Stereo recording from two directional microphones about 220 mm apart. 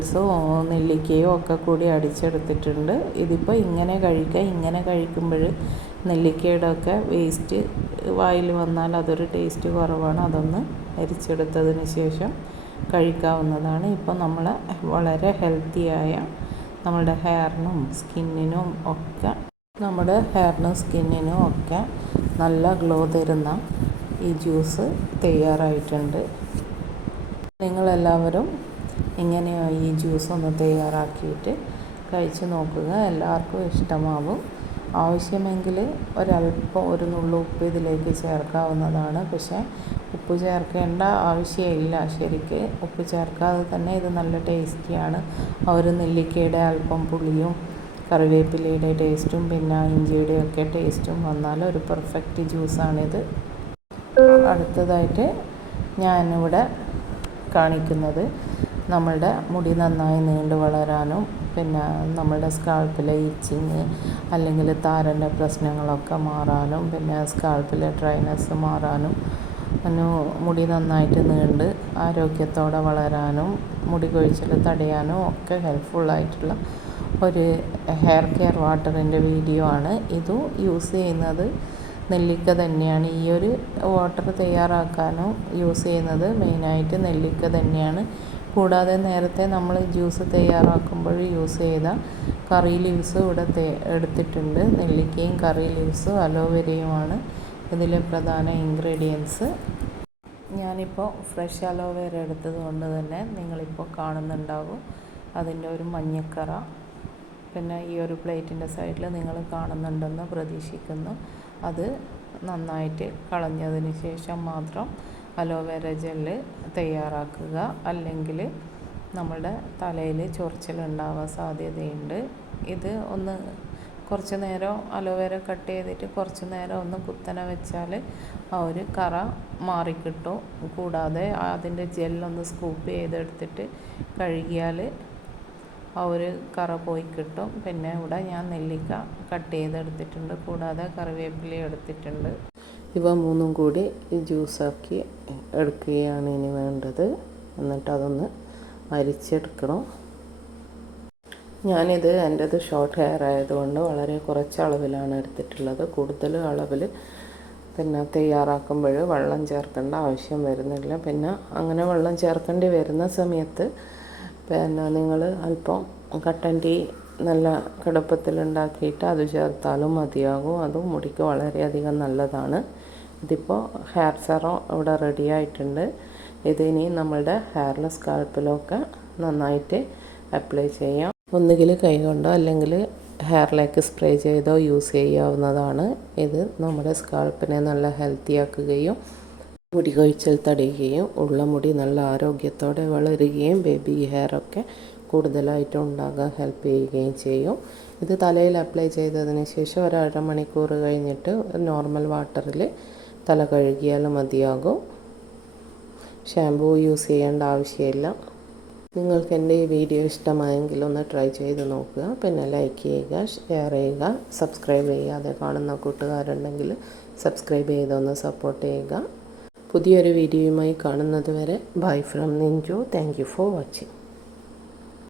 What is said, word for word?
നെല്ലിക്കയും ഒക്കെ കൂടി അടിച്ചെടുത്തിട്ടുണ്ട്. ഇതിപ്പോൾ ഇങ്ങനെ കഴിക്കുക. ഇങ്ങനെ കഴിക്കുമ്പോൾ നെല്ലിക്കയുടെ ഒക്കെ വേസ്റ്റ് വായിൽ വന്നാൽ അതൊരു ടേസ്റ്റ് കുറവാണ്. അതൊന്ന് അരിച്ചെടുത്തതിന് ശേഷം കഴിക്കാവുന്നതാണ്. ഇപ്പോൾ നമ്മൾ വളരെ ഹെൽത്തിയായ നമ്മുടെ ഹെയറിനും സ്കിന്നിനും ഒക്കെ നമ്മുടെ ഹെയറിനും സ്കിന്നിനും ഒക്കെ നല്ല ഗ്ലോ തരുന്ന ഈ ജ്യൂസ് തയ്യാറായിട്ടുണ്ട്. നിങ്ങളെല്ലാവരും ഇങ്ങനെ ഈ ജ്യൂസ് ഒന്ന് തയ്യാറാക്കിയിട്ട് കഴിച്ച് നോക്കുക. എല്ലാവർക്കും ഇഷ്ടമാവും. ആവശ്യമെങ്കിൽ ഒരല്പം ഒരു നുള്ളു ഉപ്പ് ഇതിലേക്ക് ചേർക്കാവുന്നതാണ്. പക്ഷേ ഉപ്പ് ചേർക്കേണ്ട ആവശ്യമില്ല. ശരിക്ക് ഉപ്പ് ചേർക്കാതെ തന്നെ ഇത് നല്ല ടേസ്റ്റിയാണ്. ആ ഒരു നെല്ലിക്കയുടെ അല്പം പുളിയും കറിവേപ്പിലയുടെ ടേസ്റ്റും പിന്നെ ഇഞ്ചിയുടെ ഒക്കെ ടേസ്റ്റും വന്നാൽ ഒരു പെർഫെക്റ്റ് ജ്യൂസാണിത്. അടുത്തതായിട്ട് ഞാനിവിടെ കാണിക്കുന്നത് നമ്മളുടെ മുടി നന്നായി നീണ്ടു വളരാനും പിന്നെ നമ്മളുടെ സ്കാൾപ്പിലെ ഇച്ചിങ് അല്ലെങ്കിൽ താരൻ്റെ പ്രശ്നങ്ങളൊക്കെ മാറാനും പിന്നെ സ്കാൾപ്പിലെ ഡ്രൈനെസ് മാറാനും പിന്നെ മുടി നന്നായിട്ട് നീണ്ട് ആരോഗ്യത്തോടെ വളരാനും മുടി കൊഴിച്ചിൽ തടയാനും ഒക്കെ ഹെൽപ്ഫുള്ളായിട്ടുള്ള ഒരു ഹെയർ കെയർ വാട്ടറിൻ്റെ വീഡിയോ ആണ്. ഇതും യൂസ് ചെയ്യുന്നത് നെല്ലിക്ക തന്നെയാണ്. ഈ ഒരു വാട്ടർ തയ്യാറാക്കാനും യൂസ് ചെയ്യുന്നത് മെയിനായിട്ട് നെല്ലിക്ക തന്നെയാണ്. കൂടാതെ നേരത്തെ നമ്മൾ ജ്യൂസ് തയ്യാറാക്കുമ്പോൾ യൂസ് ചെയ്ത കറി ലീവ്സും ഇവിടെ എടുത്തിട്ടുണ്ട്. നെല്ലിക്കയും കറി ലീവ്സും അലോവേരയുമാണ് ഇതിലെ പ്രധാന ഇൻഗ്രീഡിയൻസ്. ഞാനിപ്പോൾ ഫ്രഷ് അലോവേര എടുത്തത് കൊണ്ട് തന്നെ നിങ്ങളിപ്പോൾ കാണുന്നുണ്ടാകും അതിൻ്റെ ഒരു മഞ്ഞക്കറ. പിന്നെ ഈ ഒരു പ്ലേറ്റിൻ്റെ സൈഡിൽ നിങ്ങൾ കാണുന്നുണ്ടെന്ന് പ്രതീക്ഷിക്കുന്നു. അത് നന്നായിട്ട് കളഞ്ഞതിന് ശേഷം മാത്രം അലോവേര ജെല്ല് തയ്യാറാക്കുക. അല്ലെങ്കിൽ നമ്മുടെ തലയിൽ ചൊറിച്ചിലുണ്ടാവാൻ സാധ്യതയുണ്ട്. ഇത് ഒന്ന് കുറച്ച് നേരം അലോവേര കട്ട് ചെയ്തിട്ട് കുറച്ച് നേരം ഒന്ന് കുത്തനെ വെച്ചാൽ ആ ഒരു കറ മാറിക്കിട്ടും. കൂടാതെ അതിൻ്റെ ജെല്ലൊന്ന് സ്കൂപ്പ് ചെയ്തെടുത്തിട്ട് കഴുകിയാൽ ആ ഒരു കറ പോയി കിട്ടും. പിന്നെ ഇവിടെ ഞാൻ നെല്ലിക്ക കട്ട് ചെയ്തെടുത്തിട്ടുണ്ട്. കൂടാതെ കറിവേപ്പില എടുത്തിട്ടുണ്ട്. ഇവ മൂന്നും കൂടി ജ്യൂസാക്കി എടുക്കുകയാണ് ഇനി വേണ്ടത്. എന്നിട്ട് അതൊന്ന് അരിച്ചെടുക്കണം. ഞാനിത് എൻ്റേത് ഷോർട്ട് ഹെയർ ആയതുകൊണ്ട് വളരെ കുറച്ച് അളവിലാണ് എടുത്തിട്ടുള്ളത്. കൂടുതൽ അളവിൽ പിന്നെ തയ്യാറാക്കുമ്പോൾ വെള്ളം ചേർക്കേണ്ട ആവശ്യം വരുന്നില്ല. പിന്നെ അങ്ങനെ വെള്ളം ചേർക്കേണ്ടി വരുന്ന സമയത്ത് പിന്നെ നിങ്ങൾ അല്പം കട്ടൻ ടീ നല്ല കടുപ്പത്തിലുണ്ടാക്കിയിട്ട് അത് ചേർത്താലും മതിയാകും. അതും മുടിക്ക് വളരെയധികം നല്ലതാണ്. ഇതിപ്പോൾ ഹെയർ സെറം ഇവിടെ റെഡി ആയിട്ടുണ്ട്. ഇതിനി നമ്മളുടെ ഹെയറിൽ സ്കാൽപ്പിലൊക്കെ നന്നായിട്ട് അപ്ലൈ ചെയ്യാം. ഒന്നുകിൽ കൈകൊണ്ടോ അല്ലെങ്കിൽ ഹെയറിലേക്ക് സ്പ്രേ ചെയ്തോ യൂസ് ചെയ്യാവുന്നതാണ്. ഇത് നമ്മുടെ സ്കാൽപ്പിനെ നല്ല ഹെൽത്തിയാക്കുകയും മുടി കൊഴിച്ചിൽ തടയുകയും ഉള്ള മുടി നല്ല ആരോഗ്യത്തോടെ വളരുകയും ബേബി ഹെയറൊക്കെ കൂടുതലായിട്ട് ഉണ്ടാകാൻ ഹെൽപ്പ് ചെയ്യുകയും ചെയ്യും. ഇത് തലയിൽ അപ്ലൈ ചെയ്തതിന് ശേഷം ഒരു അരമണിക്കൂർ കഴിഞ്ഞിട്ട് നോർമൽ വാട്ടറിൽ തല കഴുകിയാൽ മതിയാകും. ഷാമ്പൂ യൂസ് ചെയ്യേണ്ട ആവശ്യമില്ല. നിങ്ങൾക്ക് എൻ്റെ ഈ വീഡിയോ ഇഷ്ടമായെങ്കിൽ ഒന്ന് ട്രൈ ചെയ്ത് നോക്കുക. പിന്നെ ലൈക്ക് ചെയ്യുക, ഷെയർ ചെയ്യുക, സബ്സ്ക്രൈബ് ചെയ്യാതെ കാണുന്ന കൂട്ടുകാരുണ്ടെങ്കിൽ സബ്സ്ക്രൈബ് ചെയ്തൊന്ന് സപ്പോർട്ട് ചെയ്യുക. പുതിയൊരു വീഡിയോയുമായി കാണുന്നത് വരെ bye from നിഞ്ചു. Thank you for watching.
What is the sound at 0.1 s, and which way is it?
Speech, 20° right (ahead or behind).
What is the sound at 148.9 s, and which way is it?
A woman's voice, 15° right (ahead or behind).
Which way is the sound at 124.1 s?
Centre (ahead or behind).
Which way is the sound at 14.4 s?
25° right (ahead or behind).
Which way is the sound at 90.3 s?
25° right (ahead or behind).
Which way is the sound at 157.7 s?
5° right (ahead or behind).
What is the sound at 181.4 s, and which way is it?
A woman's voice, 25° right (ahead or behind).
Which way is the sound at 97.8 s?
25° right (ahead or behind).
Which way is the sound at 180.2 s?
10° right (ahead or behind).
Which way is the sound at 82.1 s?
20° right (ahead or behind).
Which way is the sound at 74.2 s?
20° right (ahead or behind).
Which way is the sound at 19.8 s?
25° right (ahead or behind).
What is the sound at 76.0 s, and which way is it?
A woman's voice, 20° right (ahead or behind).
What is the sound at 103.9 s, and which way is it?
A woman's voice, 5° right (ahead or behind).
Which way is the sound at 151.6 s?
10° right (ahead or behind).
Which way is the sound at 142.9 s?
20° right (ahead or behind).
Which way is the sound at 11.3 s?
25° right (ahead or behind).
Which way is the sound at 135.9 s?
5° right (ahead or behind).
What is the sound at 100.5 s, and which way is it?
A woman's voice, 10° right (ahead or behind).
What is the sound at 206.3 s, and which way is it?
Speech, 20° right (ahead or behind).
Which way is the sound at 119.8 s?
Centre (ahead or behind).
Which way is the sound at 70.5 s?
20° right (ahead or behind).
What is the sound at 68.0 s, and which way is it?
Speech, 15° right (ahead or behind).